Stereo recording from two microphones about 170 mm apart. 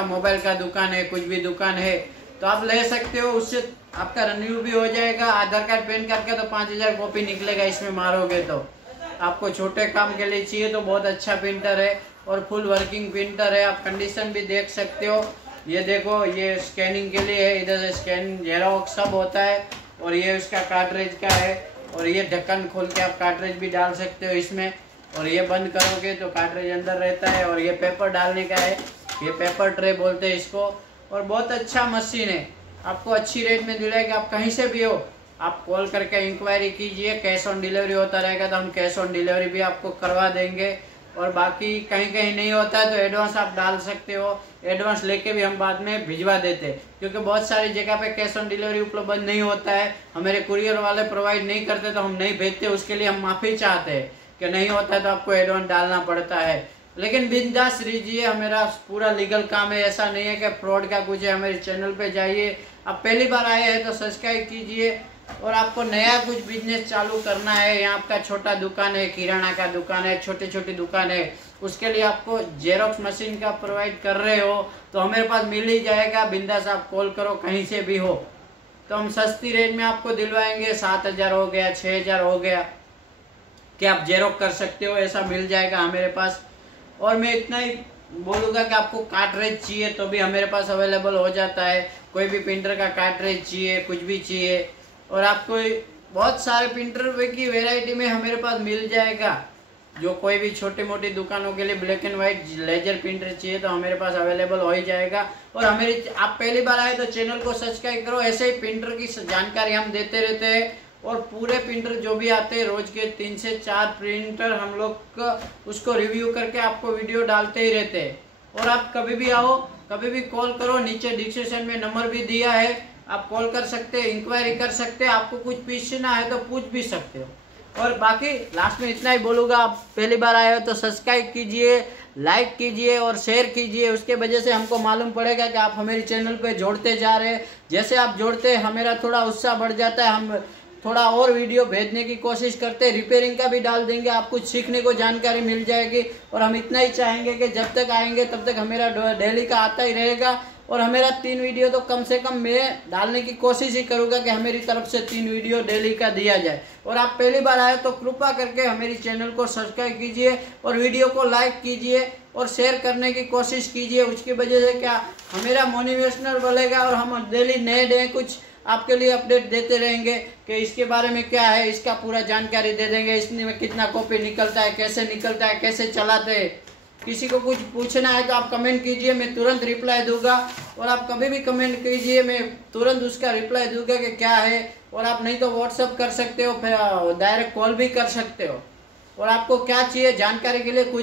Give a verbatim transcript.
Mobile का दुकान है, कुछ भी दुकान है तो आप ले सकते हो। उससे आपका रिन्यू भी हो जाएगा। आधार कार्ड पैन कार्ड का तो पाँच हजार कॉपी निकलेगा इसमें मारोगे तो। आपको छोटे काम के लिए चाहिए तो बहुत अच्छा प्रिंटर है और फुल वर्किंग प्रिंटर है। आप कंडीशन भी देख सकते हो। ये देखो, ये स्कैनिंग के लिए है, इधर से स्कैन जेरोक्स सब होता है। और ये उसका कार्ट्रिज का है और ये ढक्कन खोल के आप कार्ट्रिज भी डाल सकते हो इसमें। और ये बंद करोगे तो कार्ट्रिज अंदर रहता है। और ये पेपर डालने का है, ये पेपर ट्रे बोलते हैं इसको। और बहुत अच्छा मशीन है, आपको अच्छी रेट में दिलाएगा। आप कहीं से भी हो आप कॉल करके इंक्वायरी कीजिए। कैश ऑन डिलीवरी होता रहेगा तो हम कैश ऑन डिलीवरी भी आपको करवा देंगे। और बाकी कहीं कहीं नहीं होता है तो एडवांस आप डाल सकते हो। एडवांस लेके भी हम बाद में भिजवा देते हैं, क्योंकि बहुत सारी जगह पे कैश ऑन डिलीवरी उपलब्ध नहीं होता है। हमारे कुरियर वाले प्रोवाइड नहीं करते तो हम नहीं भेजते। उसके लिए हम माफ़ी चाहते हैं कि नहीं होता है तो आपको एडवांस डालना पड़ता है। लेकिन बिंदास रहिए, हमारा पूरा लीगल काम है। ऐसा नहीं है कि फ्रॉड का कुछ है। हमारे चैनल पे जाइए। आप पहली बार आए हैं तो सब्सक्राइब कीजिए। और आपको नया कुछ बिजनेस चालू करना है, यहाँ आपका छोटा दुकान है, किराना का दुकान है, छोटी छोटी दुकान है, उसके लिए आपको जेरोक्स मशीन का प्रोवाइड कर रहे हो तो हमारे पास मिल ही जाएगा। बिंदास आप कॉल करो कहीं से भी हो तो हम सस्ती रेट में आपको दिलवाएंगे। सात हजार हो गया, छः हजार हो गया कि आप जेरोक्स कर सकते हो, ऐसा मिल जाएगा हमारे पास। और मैं इतना ही बोलूँगा कि आपको कार्ट्रिज चाहिए तो भी हमारे पास अवेलेबल हो जाता है। कोई भी प्रिंटर का कार्ट्रिज चाहिए, कुछ भी चाहिए, और आपको बहुत सारे प्रिंटर की वैरायटी में हमारे पास मिल जाएगा। जो कोई भी छोटी मोटी दुकानों के लिए black and white laser printer चाहिए तो हमारे पास अवेलेबल हो ही जाएगा। और हमारी आप पहली बार आए तो चैनल को सब्सक्राइब करो। ऐसे ही प्रिंटर की जानकारी हम देते रहते हैं। और पूरे प्रिंटर जो भी आते हैं रोज के तीन से चार प्रिंटर हम लोग उसको रिव्यू करके आपको वीडियो डालते ही रहते हैं। और आप कभी भी आओ, कभी भी कॉल करो, नीचे डिस्क्रिप्शन में नंबर भी दिया है, आप कॉल कर सकते हैं, इंक्वायरी कर सकते हैं। आपको कुछ पूछना है तो पूछ भी सकते हो। और बाकी लास्ट में इतना ही बोलूँगा, आप पहली बार आए हो तो सब्सक्राइब कीजिए, लाइक कीजिए और शेयर कीजिए। उसके वजह से हमको मालूम पड़ेगा कि आप हमारे चैनल पे जोड़ते जा रहे हैं। जैसे आप जोड़ते हैं हमारा थोड़ा उत्साह बढ़ जाता है। हम थोड़ा और वीडियो भेजने की कोशिश करते हैं। रिपेयरिंग का भी डाल देंगे, आप कुछ सीखने को जानकारी मिल जाएगी। और हम इतना ही चाहेंगे कि जब तक आएंगे तब तक हमारा डेली का आता ही रहेगा। और हमारा तीन वीडियो तो कम से कम मैं डालने की कोशिश ही करूँगा कि हमारी तरफ से तीन वीडियो डेली का दिया जाए। और आप पहली बार आए तो कृपा करके हमारी चैनल को सब्सक्राइब कीजिए और वीडियो को लाइक कीजिए और शेयर करने की कोशिश कीजिए। उसकी वजह से क्या हमारा मोटिवेशनल बढ़ेगा और हम डेली नए नए कुछ आपके लिए अपडेट देते रहेंगे कि इसके बारे में क्या है, इसका पूरा जानकारी दे देंगे। इसमें कितना कॉपी निकलता है, कैसे निकलता है, कैसे चलाते हैं। किसी को कुछ पूछना है तो आप कमेंट कीजिए, मैं तुरंत रिप्लाई दूंगा। और आप कभी भी कमेंट कीजिए, मैं तुरंत उसका रिप्लाई दूंगा कि क्या है। और आप नहीं तो व्हाट्सअप कर सकते हो, फिर डायरेक्ट कॉल भी कर सकते हो। और आपको क्या चाहिए जानकारी के लिए कुछ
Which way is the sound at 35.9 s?
10° right (ahead or behind).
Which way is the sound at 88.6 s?
5° right (ahead or behind).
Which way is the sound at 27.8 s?
5° right (ahead or behind).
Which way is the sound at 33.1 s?
10° right (ahead or behind).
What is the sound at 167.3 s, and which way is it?
Speech, 15° right (ahead or behind).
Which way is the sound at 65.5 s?
Centre (ahead or behind).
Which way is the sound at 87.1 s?
10° right (ahead or behind).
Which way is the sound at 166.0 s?
15° right (ahead or behind).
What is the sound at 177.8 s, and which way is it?
Speech, 15° right (ahead or behind).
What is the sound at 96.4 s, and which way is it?
Speech, 5° right (ahead or behind).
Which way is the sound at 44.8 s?
10° right (ahead or behind).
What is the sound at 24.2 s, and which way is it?
Speech, 5° right (ahead or behind).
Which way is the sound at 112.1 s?
10° right (ahead or behind).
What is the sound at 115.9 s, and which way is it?
Speech, 10° right (ahead or behind).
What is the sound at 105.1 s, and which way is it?
Speech, 10° right (ahead or behind).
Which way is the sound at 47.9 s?
10° right (ahead or behind).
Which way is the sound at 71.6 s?
10° right (ahead or behind).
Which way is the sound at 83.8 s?
10° right (ahead or behind).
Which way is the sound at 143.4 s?
15° right (ahead or behind).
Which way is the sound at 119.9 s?
10° right (ahead or behind).